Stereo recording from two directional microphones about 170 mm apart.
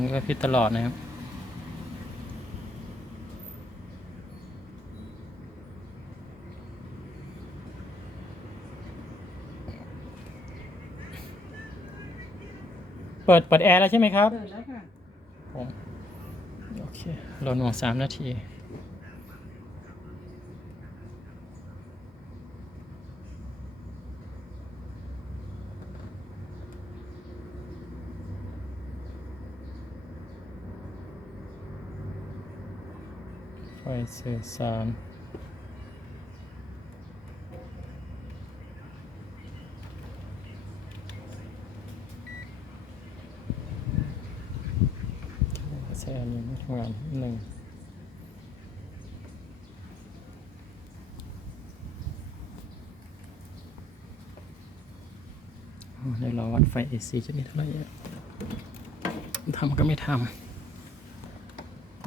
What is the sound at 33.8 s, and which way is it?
Speech, 15° left (ahead or behind).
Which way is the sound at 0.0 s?
5° left (ahead or behind).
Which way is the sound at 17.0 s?
5° left (ahead or behind).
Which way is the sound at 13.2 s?
10° left (ahead or behind).